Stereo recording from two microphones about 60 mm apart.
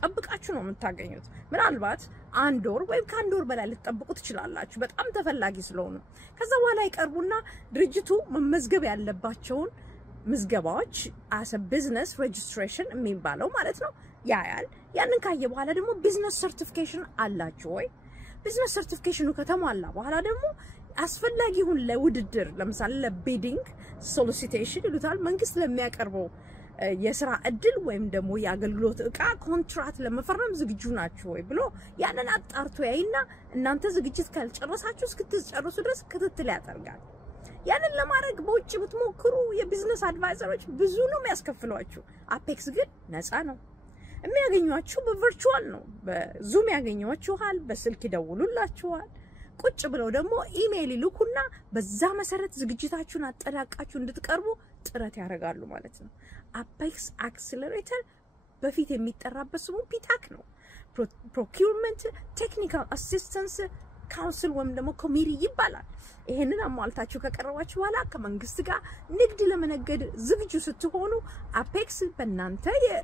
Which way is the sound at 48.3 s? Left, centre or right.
Right.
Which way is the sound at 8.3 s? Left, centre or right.
Right.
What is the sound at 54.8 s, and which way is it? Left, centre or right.
Speech, right.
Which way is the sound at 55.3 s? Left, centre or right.
Right.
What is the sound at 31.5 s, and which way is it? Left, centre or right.
Speech, right.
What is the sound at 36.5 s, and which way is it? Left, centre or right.
Speech, right.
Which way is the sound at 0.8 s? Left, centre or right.
Right.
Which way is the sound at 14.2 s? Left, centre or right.
Right.